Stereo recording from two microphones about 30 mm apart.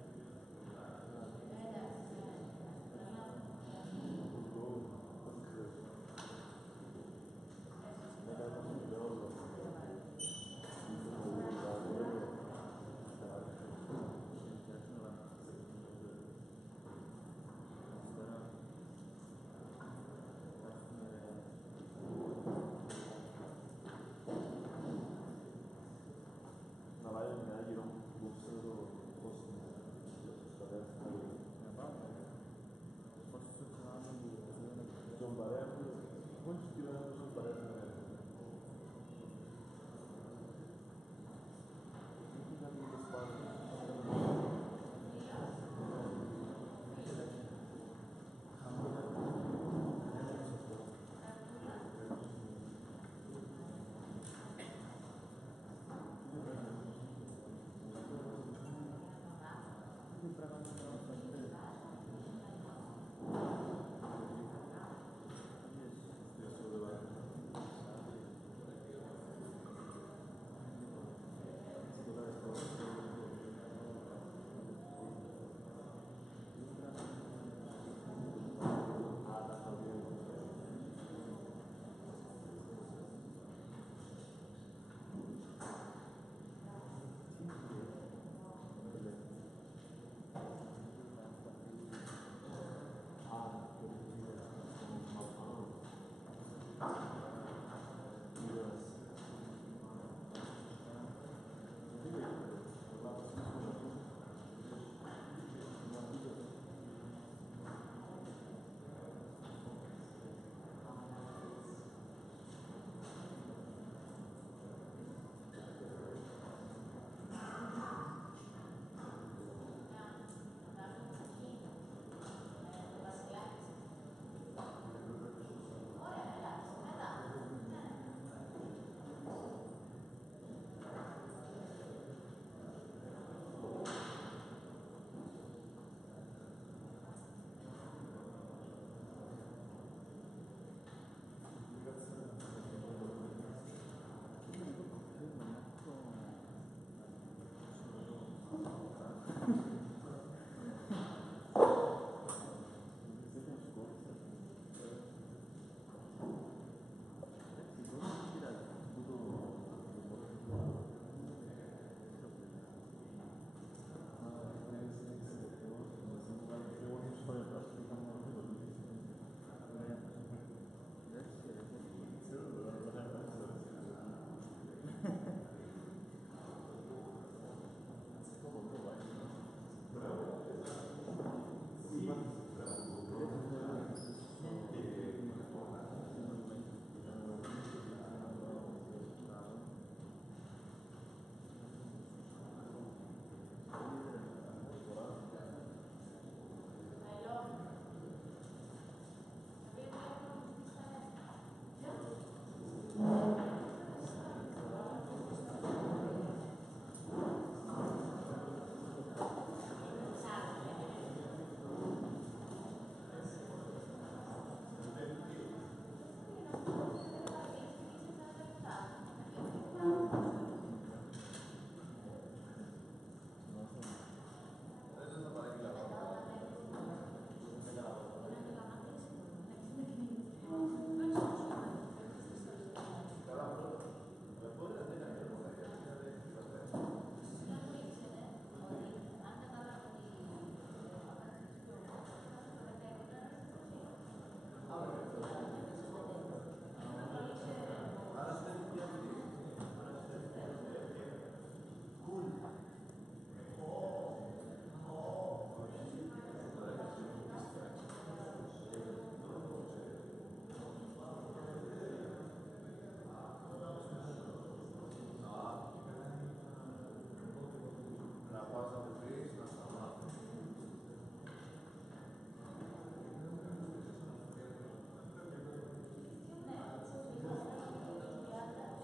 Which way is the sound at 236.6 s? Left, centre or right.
Centre.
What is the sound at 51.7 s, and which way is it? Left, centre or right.
Rain, centre.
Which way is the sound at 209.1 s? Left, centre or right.
Centre.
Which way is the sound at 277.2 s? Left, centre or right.
Centre.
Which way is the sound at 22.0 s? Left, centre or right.
Centre.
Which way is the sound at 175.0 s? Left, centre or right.
Left.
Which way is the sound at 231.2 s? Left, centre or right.
Centre.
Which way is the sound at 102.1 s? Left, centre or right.
Centre.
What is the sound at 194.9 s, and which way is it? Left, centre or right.
Music, centre.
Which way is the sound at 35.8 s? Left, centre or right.
Centre.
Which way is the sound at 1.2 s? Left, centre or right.
Centre.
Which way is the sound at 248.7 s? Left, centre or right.
Centre.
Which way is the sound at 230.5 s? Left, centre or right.
Centre.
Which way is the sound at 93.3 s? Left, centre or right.
Centre.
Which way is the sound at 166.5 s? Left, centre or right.
Centre.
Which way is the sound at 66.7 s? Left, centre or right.
Centre.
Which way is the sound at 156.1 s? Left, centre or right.
Centre.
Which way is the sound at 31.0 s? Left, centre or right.
Centre.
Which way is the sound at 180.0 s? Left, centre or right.
Centre.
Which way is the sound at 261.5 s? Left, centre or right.
Centre.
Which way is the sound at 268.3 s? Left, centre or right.
Centre.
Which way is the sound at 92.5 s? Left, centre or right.
Centre.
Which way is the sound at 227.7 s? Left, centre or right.
Centre.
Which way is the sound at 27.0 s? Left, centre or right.
Centre.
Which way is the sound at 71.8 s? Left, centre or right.
Centre.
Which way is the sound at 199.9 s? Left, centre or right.
Centre.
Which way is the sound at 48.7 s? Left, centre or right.
Centre.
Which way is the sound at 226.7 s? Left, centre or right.
Centre.